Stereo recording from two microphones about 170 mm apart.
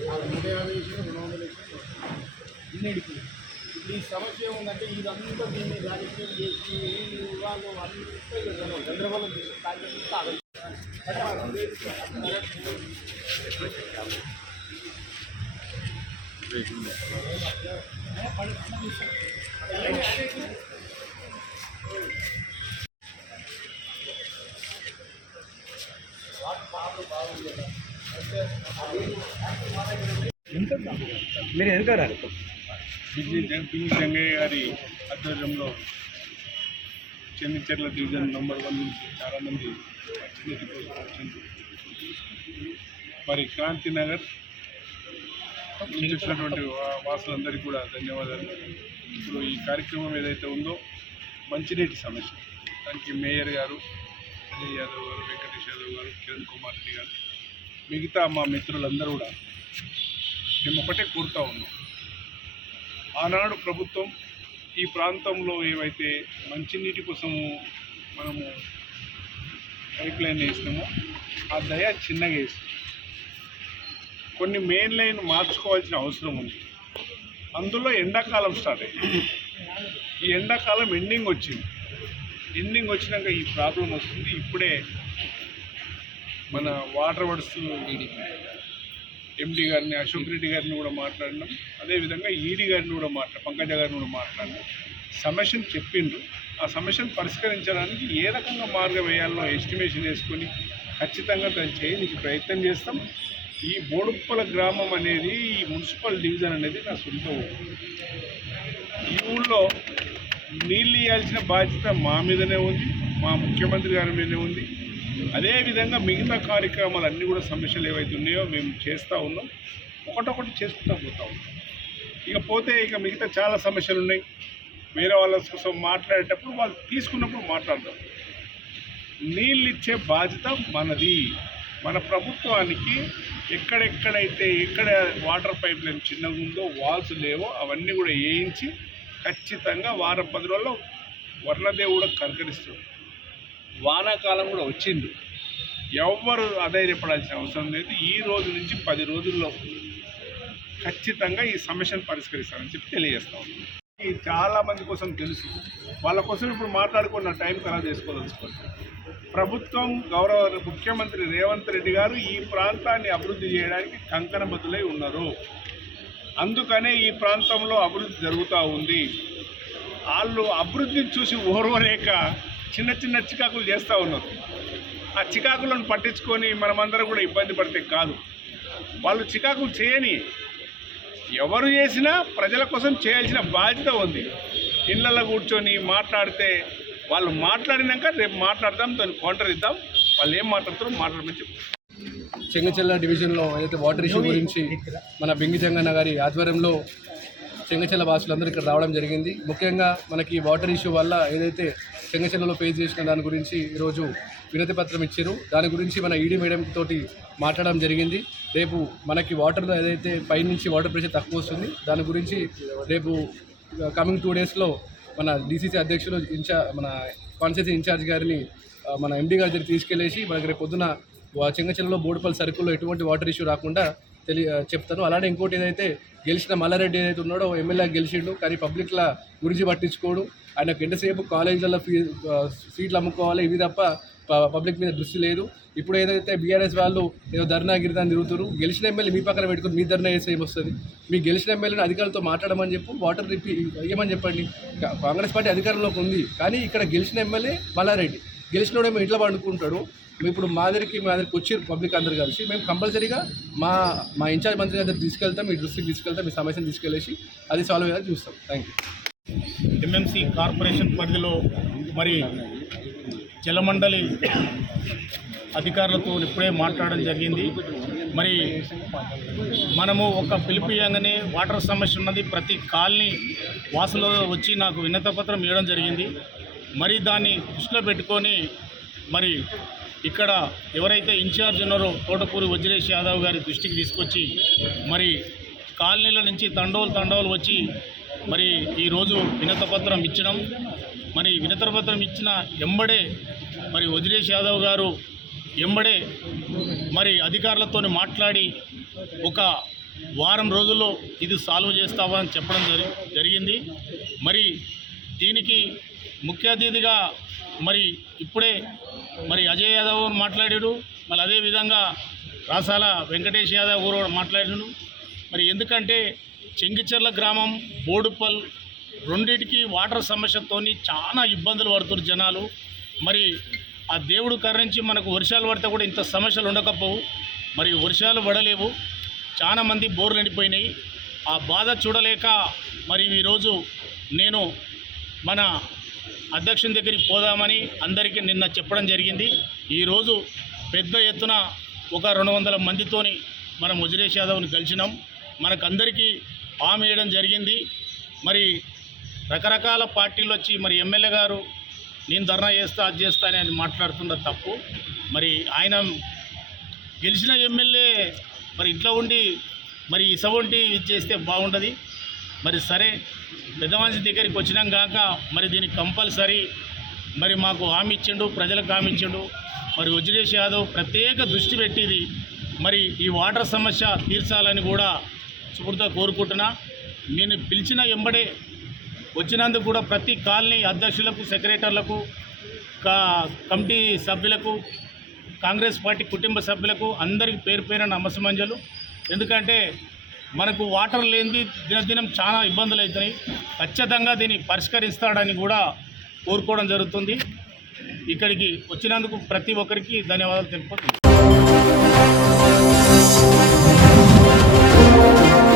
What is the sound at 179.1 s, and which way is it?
A man's voice, 5° right (ahead or behind).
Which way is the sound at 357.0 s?
15° left (ahead or behind).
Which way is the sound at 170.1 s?
10° left (ahead or behind).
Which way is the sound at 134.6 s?
Centre (ahead or behind).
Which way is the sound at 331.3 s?
15° left (ahead or behind).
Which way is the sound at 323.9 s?
15° left (ahead or behind).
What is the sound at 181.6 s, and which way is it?
A man's voice, 5° right (ahead or behind).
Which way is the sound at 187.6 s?
5° right (ahead or behind).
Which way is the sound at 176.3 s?
10° left (ahead or behind).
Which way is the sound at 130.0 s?
15° left (ahead or behind).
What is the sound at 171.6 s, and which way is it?
A man's voice, 5° left (ahead or behind).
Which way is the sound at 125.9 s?
5° left (ahead or behind).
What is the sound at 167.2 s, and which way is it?
A man's voice, centre (ahead or behind).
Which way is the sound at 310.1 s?
5° left (ahead or behind).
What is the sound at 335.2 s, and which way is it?
A man's voice, 10° left (ahead or behind).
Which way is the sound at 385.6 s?
15° left (ahead or behind).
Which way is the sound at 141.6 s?
Centre (ahead or behind).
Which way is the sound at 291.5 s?
10° left (ahead or behind).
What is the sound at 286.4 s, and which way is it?
A man's voice, 10° left (ahead or behind).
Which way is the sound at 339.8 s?
10° left (ahead or behind).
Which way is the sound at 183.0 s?
10° left (ahead or behind).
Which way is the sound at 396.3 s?
10° left (ahead or behind).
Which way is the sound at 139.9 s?
15° left (ahead or behind).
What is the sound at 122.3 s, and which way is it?
A man's voice, 15° left (ahead or behind).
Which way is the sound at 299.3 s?
10° left (ahead or behind).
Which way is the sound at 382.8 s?
10° left (ahead or behind).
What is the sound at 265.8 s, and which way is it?
A man's voice, 5° left (ahead or behind).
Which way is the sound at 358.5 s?
15° left (ahead or behind).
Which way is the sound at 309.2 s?
10° left (ahead or behind).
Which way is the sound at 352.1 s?
15° left (ahead or behind).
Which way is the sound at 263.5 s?
5° left (ahead or behind).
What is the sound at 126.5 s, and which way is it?
A man's voice, 15° left (ahead or behind).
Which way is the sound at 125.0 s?
20° left (ahead or behind).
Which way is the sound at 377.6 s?
10° left (ahead or behind).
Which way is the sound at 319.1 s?
15° left (ahead or behind).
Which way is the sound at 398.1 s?
50° left (ahead or behind).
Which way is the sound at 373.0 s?
10° left (ahead or behind).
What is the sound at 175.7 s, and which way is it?
A man's voice, 5° right (ahead or behind).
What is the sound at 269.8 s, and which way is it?
A man's voice, 10° left (ahead or behind).